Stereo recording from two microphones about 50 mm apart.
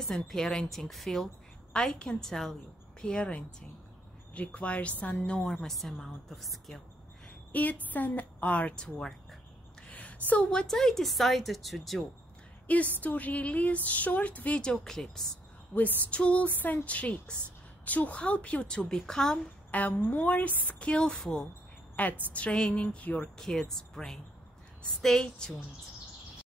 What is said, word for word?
in parenting field, I can tell you, parenting requires an enormous amount of skill. It's an artwork. So what I decided to do is to release short video clips with tools and tricks to help you to become a more skillful at training your kids' brain. Stay tuned.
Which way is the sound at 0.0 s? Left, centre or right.
Centre.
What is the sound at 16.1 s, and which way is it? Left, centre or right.
Speech, left.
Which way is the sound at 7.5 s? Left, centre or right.
Left.